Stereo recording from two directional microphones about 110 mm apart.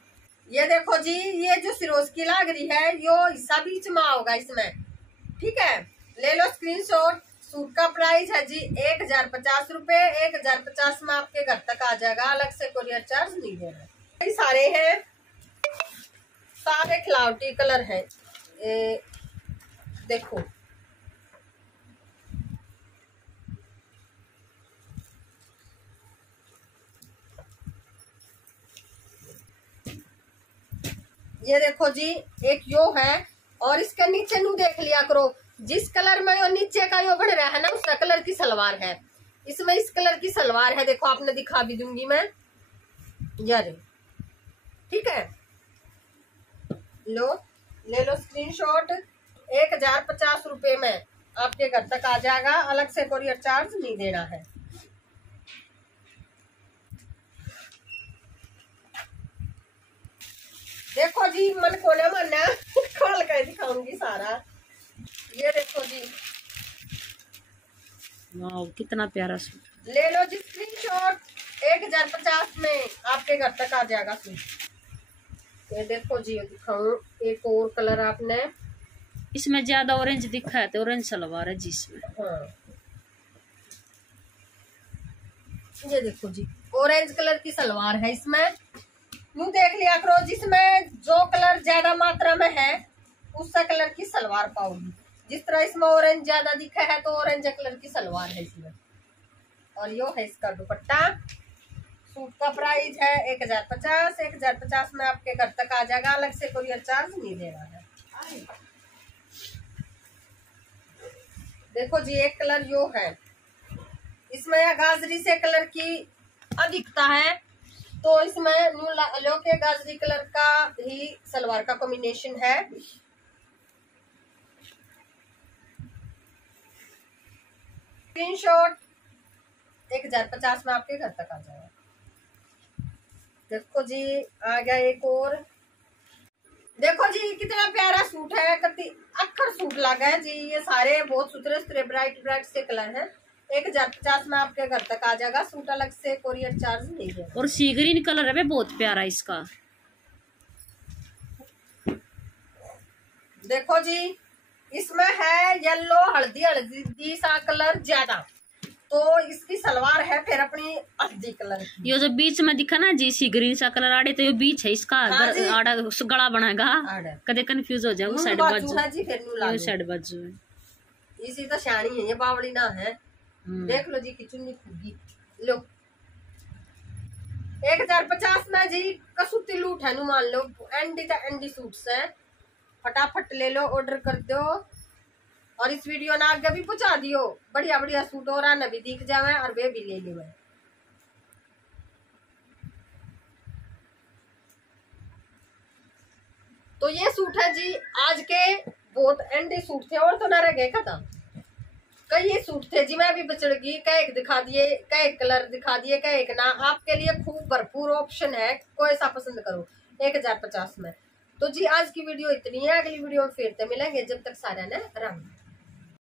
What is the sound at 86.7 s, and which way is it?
Speech, centre (ahead or behind).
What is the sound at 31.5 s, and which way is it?
Speech, 10° left (ahead or behind).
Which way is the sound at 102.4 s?
15° left (ahead or behind).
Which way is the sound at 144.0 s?
15° left (ahead or behind).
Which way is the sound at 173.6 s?
20° left (ahead or behind).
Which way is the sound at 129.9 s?
Centre (ahead or behind).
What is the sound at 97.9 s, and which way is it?
Speech, 10° left (ahead or behind).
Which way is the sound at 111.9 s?
10° left (ahead or behind).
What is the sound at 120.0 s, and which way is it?
A woman's voice, 5° left (ahead or behind).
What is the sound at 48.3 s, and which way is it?
A woman's voice, 15° left (ahead or behind).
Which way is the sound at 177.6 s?
10° left (ahead or behind).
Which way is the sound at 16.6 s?
Centre (ahead or behind).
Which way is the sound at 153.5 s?
10° left (ahead or behind).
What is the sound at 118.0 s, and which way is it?
Speech, 15° left (ahead or behind).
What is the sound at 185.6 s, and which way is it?
Speech, 10° left (ahead or behind).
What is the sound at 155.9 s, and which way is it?
A woman's voice, 15° right (ahead or behind).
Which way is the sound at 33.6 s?
30° left (ahead or behind).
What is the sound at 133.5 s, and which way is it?
A woman's voice, 5° left (ahead or behind).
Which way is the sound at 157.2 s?
10° left (ahead or behind).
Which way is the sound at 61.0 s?
10° left (ahead or behind).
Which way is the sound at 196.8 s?
5° right (ahead or behind).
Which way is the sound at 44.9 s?
25° left (ahead or behind).